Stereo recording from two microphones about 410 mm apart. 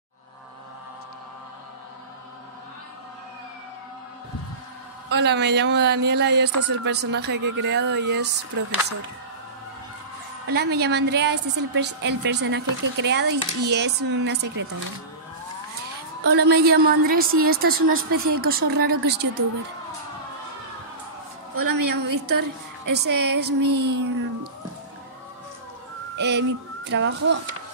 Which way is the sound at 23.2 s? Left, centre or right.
Right.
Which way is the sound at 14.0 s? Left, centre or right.
Right.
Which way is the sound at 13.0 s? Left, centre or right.
Right.